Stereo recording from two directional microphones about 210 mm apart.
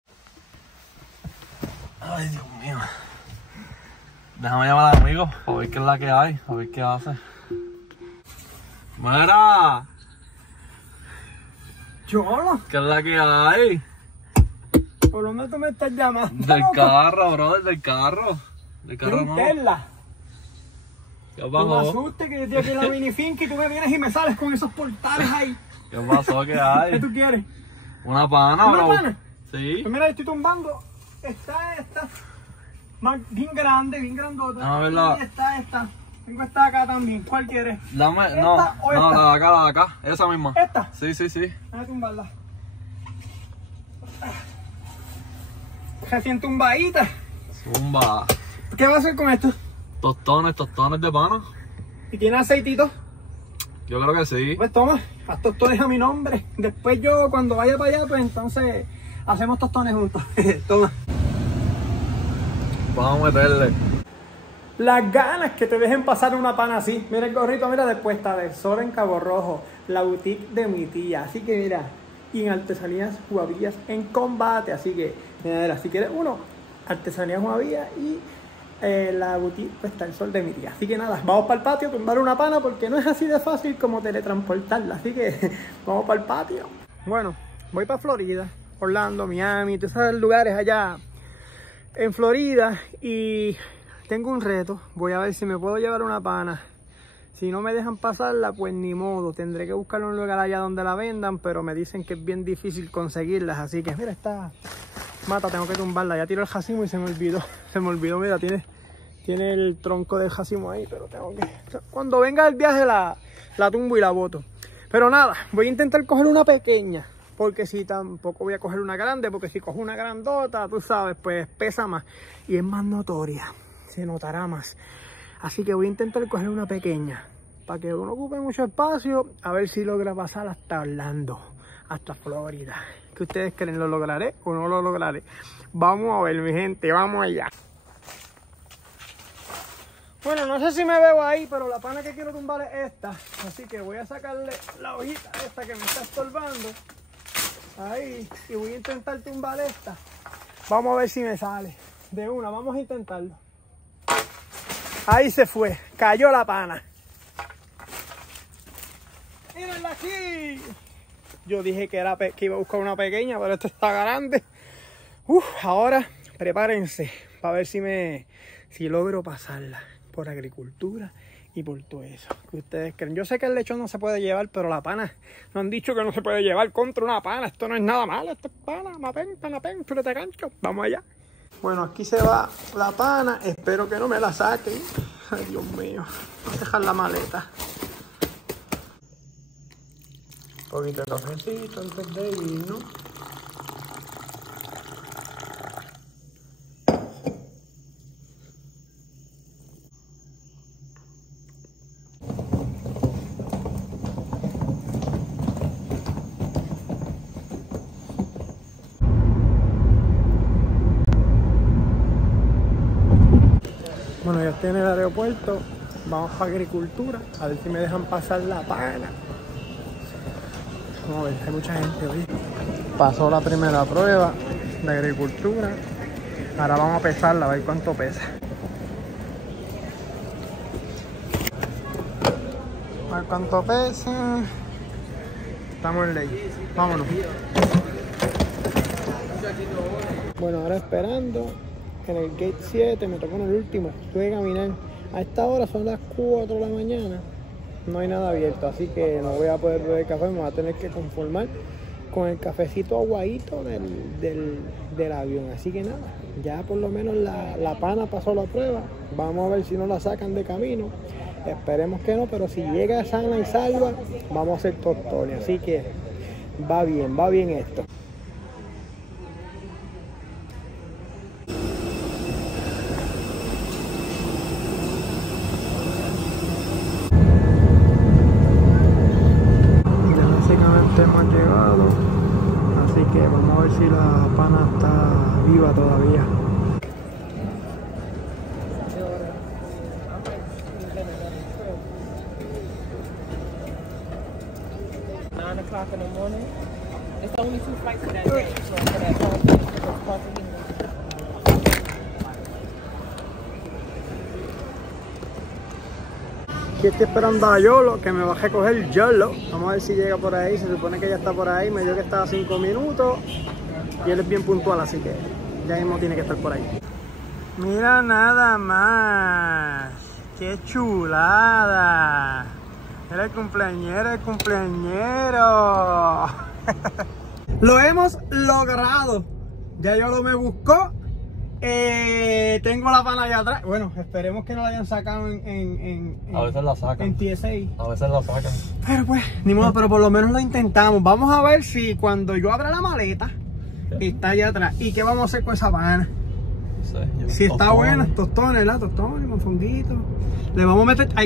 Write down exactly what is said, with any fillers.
Ay, Dios mío. Déjame llamar al amigo a ver qué es la que hay, a ver qué hace. ¡Mira! ¿Cholo? ¿Qué es la que hay? ¿Por dónde tú me estás llamando? Del carro, brother, del carro. Del carro no. Tesla. ¿Qué pasó? No me asustes que yo estoy aquí en la minifinca y tú me vienes y me sales con esos portales ahí. ¿Qué pasó? ¿Qué hay? ¿Qué tú quieres? Una pana, ¿Una bro. ¿Una pana? Sí. Pues mira, estoy tumbando. Está esta. Bien grande, bien grandota. A ver la... Y está esta. Tengo esta acá también. ¿Cuál quieres? Dame, ¿Esta no, o esta? No, la de acá, la de acá. Esa misma. ¿Esta? Sí, sí, sí. Déjame tumbarla. Recién tumbadita. Zumba. ¿Qué vas a hacer con esto? Tostones, tostones de pana. ¿Y tiene aceitito? Yo creo que sí. Pues toma, haz tostones a mi nombre. Después yo, cuando vaya para allá, pues entonces hacemos tostones juntos. Toma. Vamos a meterle. Las ganas que te dejen pasar una pana así. Mira el gorrito, mira, de Puesta del Sol en Cabo Rojo. La boutique de mi tía. Así que mira, y en Artesanías Juavías en Combate. Así que, mira, si quieres uno, Artesanías Juavías y eh, la boutique Puesta del Sol de mi tía. Así que nada, vamos para el patio a tumbar una pana porque no es así de fácil como teletransportarla. Así que vamos para el patio. Bueno, voy para Florida, Orlando, Miami, todos esos lugares allá en Florida y tengo un reto. Voy a ver si me puedo llevar una pana. Si no me dejan pasarla, pues ni modo, tendré que buscar un lugar allá donde la vendan, pero me dicen que es bien difícil conseguirlas, así que mira, esta mata tengo que tumbarla. Ya tiré el jacimo y se me olvidó, se me olvidó, mira, tiene, tiene el tronco del jacimo ahí, pero tengo que, cuando venga el viaje la, la tumbo y la boto. Pero nada, voy a intentar coger una pequeña, porque si tampoco voy a coger una grande, porque si cojo una grandota, tú sabes, pues pesa más y es más notoria, se notará más. Así que voy a intentar coger una pequeña, para que no ocupe mucho espacio, a ver si logra pasar hasta Orlando, hasta Florida. ¿Qué ustedes creen? ¿Lo lograré o no lo lograré? Vamos a ver, mi gente, vamos allá. Bueno, no sé si me veo ahí, pero la pana que quiero tumbar es esta, así que voy a sacarle la hojita esta que me está estorbando. Ahí, y voy a intentar tumbar esta. Vamos a ver si me sale. De una, vamos a intentarlo. Ahí se fue, cayó la pana. ¡Mírenla aquí! Yo dije que, era que iba a buscar una pequeña, pero esta está grande. Uf, ahora prepárense para ver si me si logro pasarla por agricultura y por todo eso que ustedes creen. Yo sé que el lechón no se puede llevar, pero la pana, nos han dicho que no se puede llevar contra una pana. Esto no es nada malo, esto es pana, mapen, pana, pen, pero te gancho. Vamos allá. Bueno, aquí se va la pana. Espero que no me la saquen. Ay, Dios mío. Voy a dejar la maleta. Un poquito de cafecito antes de irnos. Bueno, ya estoy en el aeropuerto, vamos para agricultura, a ver si me dejan pasar la pana. Vamos a ver, hay mucha gente hoy. Pasó la primera prueba de agricultura, ahora vamos a pesarla, a ver cuánto pesa. A ver cuánto pesa. Estamos en ley, vámonos. Bueno, ahora esperando. En el gate siete me tocó en el último, tuve que caminar. A esta hora son las cuatro de la mañana, no hay nada abierto, así que no voy a poder beber café, me voy a tener que conformar con el cafecito aguadito del, del, del avión. Así que nada, ya por lo menos la, la pana pasó la prueba, vamos a ver si no la sacan de camino, esperemos que no, pero si llega sana y salva, vamos a hacer tostones, así que va bien, va bien esto. Hemos llegado, así que vamos a ver si la pana está viva todavía. nine o'clock in the morning. It's only two flights for that day, so for that whole day, because cost of Aquí estoy esperando a Yolo, que me va a recoger Yolo. Vamos a ver si llega por ahí. Se supone que ya está por ahí. Me dijo que estaba a cinco minutos. Y él es bien puntual, así que ya mismo tiene que estar por ahí. Mira nada más. ¡Qué chulada! Era el cumpleañero, el cumpleañero. Lo hemos logrado. Ya Yolo me buscó. Eh, tengo la pana allá atrás. Bueno, esperemos que no la hayan sacado en, en, en, en a veces la sacan en T S A. A veces la sacan. Pero pues, ni modo, pero por lo menos lo intentamos. Vamos a ver si cuando yo abra la maleta está allá atrás. ¿Y qué vamos a hacer con esa pana? No sé, si está buena, tostones, ¿verdad? Tostones, con fondito. Le vamos a meter.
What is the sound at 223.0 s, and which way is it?
Speech, centre (ahead or behind).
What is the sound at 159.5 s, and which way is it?
Speech, centre (ahead or behind).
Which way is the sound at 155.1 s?
15° left (ahead or behind).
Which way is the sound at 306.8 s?
15° right (ahead or behind).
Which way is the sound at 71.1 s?
15° left (ahead or behind).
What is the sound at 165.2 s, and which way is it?
Speech, centre (ahead or behind).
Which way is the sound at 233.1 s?
15° left (ahead or behind).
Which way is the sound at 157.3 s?
Centre (ahead or behind).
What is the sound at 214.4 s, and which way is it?
Speech, 5° left (ahead or behind).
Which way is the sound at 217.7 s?
5° left (ahead or behind).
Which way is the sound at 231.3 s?
35° left (ahead or behind).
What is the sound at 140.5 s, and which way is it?
Speech, centre (ahead or behind).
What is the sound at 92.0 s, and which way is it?
Speech, 10° right (ahead or behind).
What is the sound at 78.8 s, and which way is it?
Speech, 15° left (ahead or behind).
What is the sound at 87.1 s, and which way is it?
Speech, 10° right (ahead or behind).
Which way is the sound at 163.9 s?
Centre (ahead or behind).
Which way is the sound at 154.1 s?
Centre (ahead or behind).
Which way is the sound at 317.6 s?
10° left (ahead or behind).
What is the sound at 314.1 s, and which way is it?
Speech, 10° right (ahead or behind).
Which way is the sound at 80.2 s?
10° left (ahead or behind).